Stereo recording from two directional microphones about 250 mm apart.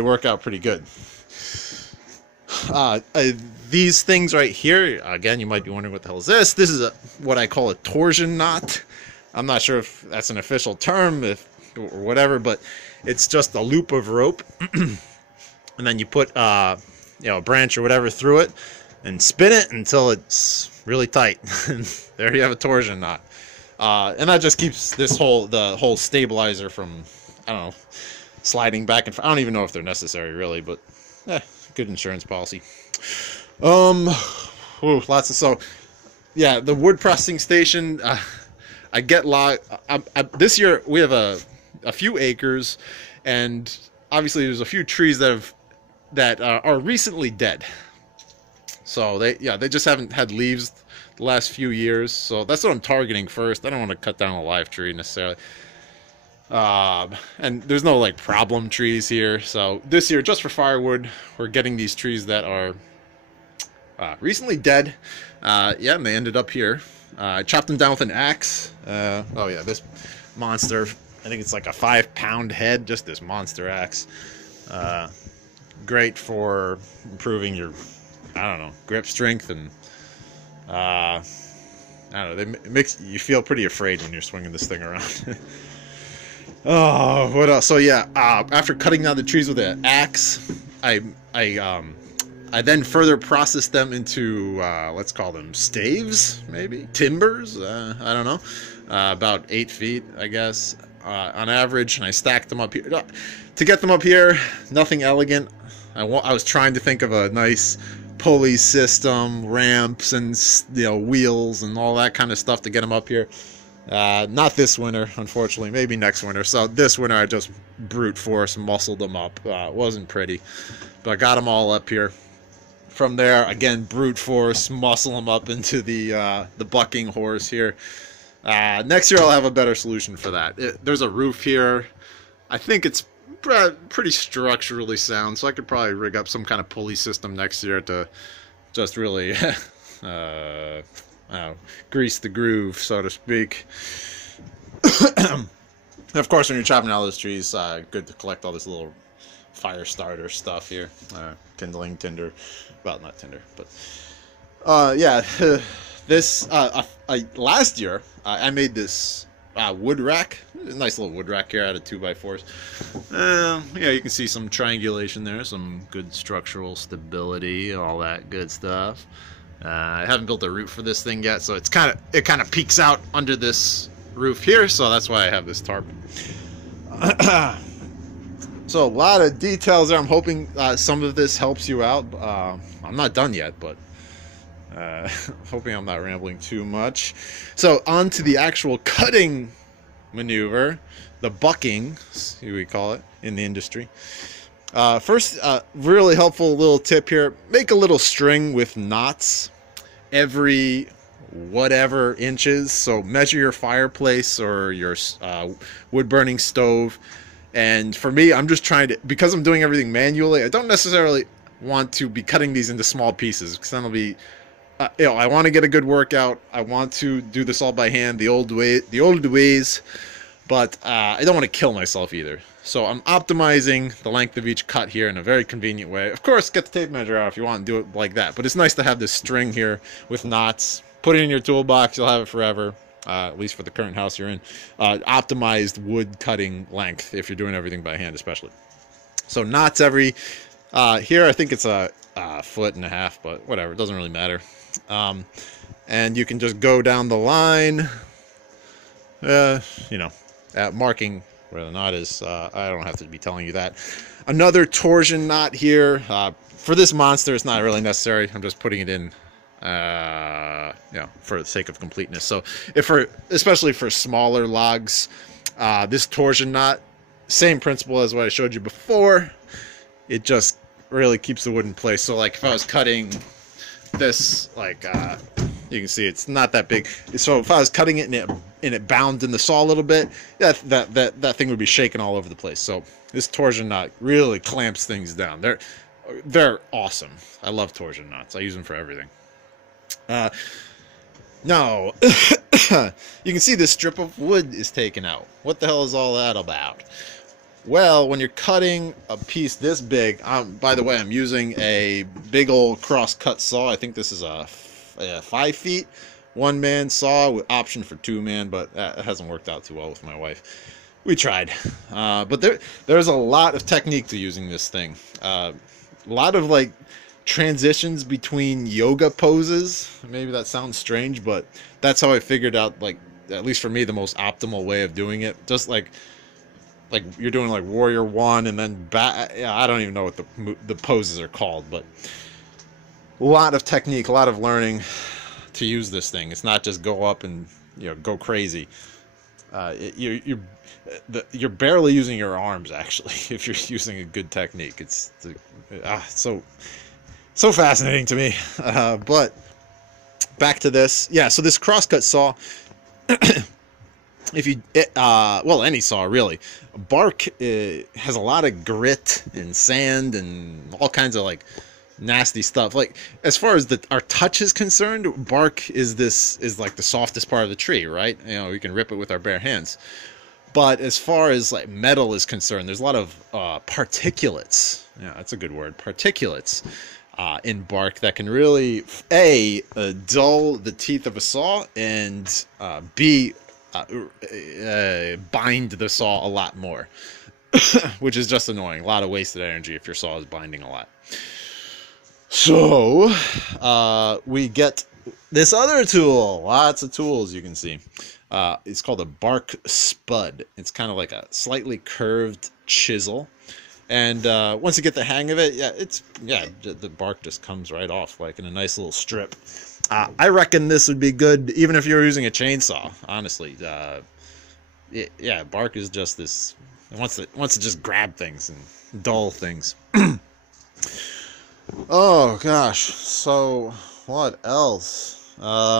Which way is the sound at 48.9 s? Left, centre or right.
Right.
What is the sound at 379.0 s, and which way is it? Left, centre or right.
Speech, right.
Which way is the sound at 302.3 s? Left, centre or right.
Right.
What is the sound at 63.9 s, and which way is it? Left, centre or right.
Speech, right.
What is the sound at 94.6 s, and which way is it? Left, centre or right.
Speech, right.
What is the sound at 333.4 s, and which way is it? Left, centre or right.
Speech, right.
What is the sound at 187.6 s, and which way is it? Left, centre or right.
Speech, right.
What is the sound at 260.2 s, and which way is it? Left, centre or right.
Sheep, right.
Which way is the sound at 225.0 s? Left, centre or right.
Right.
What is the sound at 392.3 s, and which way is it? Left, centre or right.
Speech, right.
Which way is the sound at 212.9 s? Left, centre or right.
Right.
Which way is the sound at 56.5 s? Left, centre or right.
Right.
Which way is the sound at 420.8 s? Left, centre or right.
Right.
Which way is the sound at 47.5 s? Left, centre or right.
Right.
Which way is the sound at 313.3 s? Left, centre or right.
Right.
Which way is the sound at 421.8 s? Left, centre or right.
Right.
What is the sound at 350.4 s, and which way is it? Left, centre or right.
Speech, right.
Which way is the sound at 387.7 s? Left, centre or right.
Right.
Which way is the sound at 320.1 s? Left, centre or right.
Right.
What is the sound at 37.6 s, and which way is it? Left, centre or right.
Speech, right.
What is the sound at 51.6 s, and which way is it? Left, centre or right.
Speech, right.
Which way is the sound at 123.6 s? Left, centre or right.
Right.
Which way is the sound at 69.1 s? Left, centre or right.
Right.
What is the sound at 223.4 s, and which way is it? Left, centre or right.
Speech, right.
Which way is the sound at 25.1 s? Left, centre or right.
Right.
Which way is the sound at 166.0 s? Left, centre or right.
Right.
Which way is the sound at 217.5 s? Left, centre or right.
Right.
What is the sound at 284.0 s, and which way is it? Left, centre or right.
Speech, right.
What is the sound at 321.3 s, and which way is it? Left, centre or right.
A man's voice, right.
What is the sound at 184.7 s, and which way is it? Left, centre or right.
Speech, right.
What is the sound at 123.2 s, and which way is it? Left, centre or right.
Speech, right.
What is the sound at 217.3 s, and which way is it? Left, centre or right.
Speech, right.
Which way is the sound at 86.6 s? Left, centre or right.
Right.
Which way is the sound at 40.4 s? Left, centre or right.
Right.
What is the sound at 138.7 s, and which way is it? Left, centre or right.
Speech, right.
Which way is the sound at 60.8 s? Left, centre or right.
Right.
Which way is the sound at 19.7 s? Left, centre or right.
Right.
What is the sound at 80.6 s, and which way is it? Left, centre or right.
Speech, right.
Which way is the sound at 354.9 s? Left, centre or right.
Right.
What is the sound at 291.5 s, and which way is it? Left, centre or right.
Speech, right.